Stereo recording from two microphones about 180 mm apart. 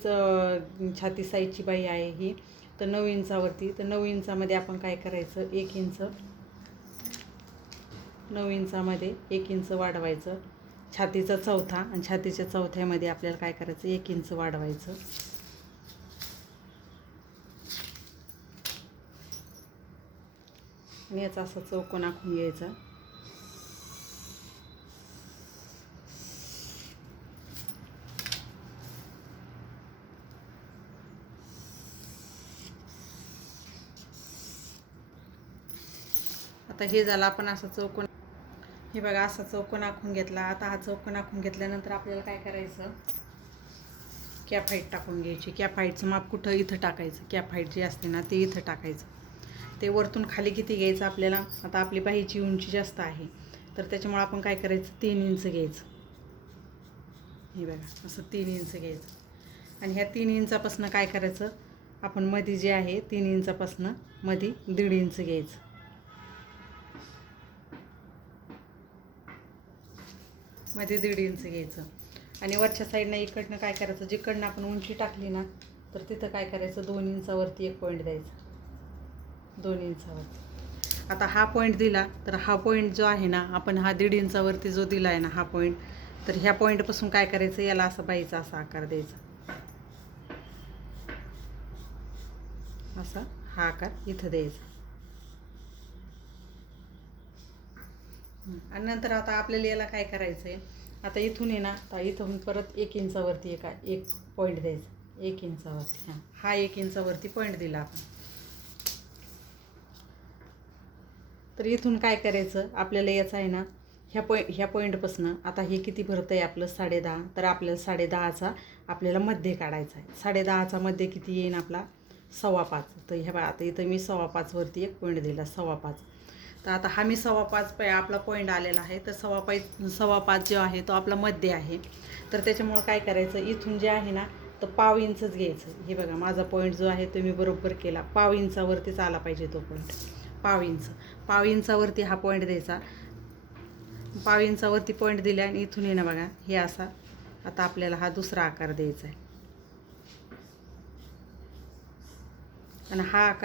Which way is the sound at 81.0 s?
60° right (ahead or behind).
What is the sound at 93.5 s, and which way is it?
A woman's voice, 45° right (ahead or behind).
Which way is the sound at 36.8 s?
65° right (ahead or behind).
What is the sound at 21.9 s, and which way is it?
Speech, 45° right (ahead or behind).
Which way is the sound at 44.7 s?
65° right (ahead or behind).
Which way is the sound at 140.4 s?
60° right (ahead or behind).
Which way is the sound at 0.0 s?
35° right (ahead or behind).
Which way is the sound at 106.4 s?
50° right (ahead or behind).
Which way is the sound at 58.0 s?
60° right (ahead or behind).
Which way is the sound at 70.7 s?
60° right (ahead or behind).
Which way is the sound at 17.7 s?
10° right (ahead or behind).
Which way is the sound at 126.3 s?
50° right (ahead or behind).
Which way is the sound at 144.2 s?
60° right (ahead or behind).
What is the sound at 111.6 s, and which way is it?
Speech, 40° right (ahead or behind).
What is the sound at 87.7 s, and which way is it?
A woman's voice, 50° right (ahead or behind).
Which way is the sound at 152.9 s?
50° right (ahead or behind).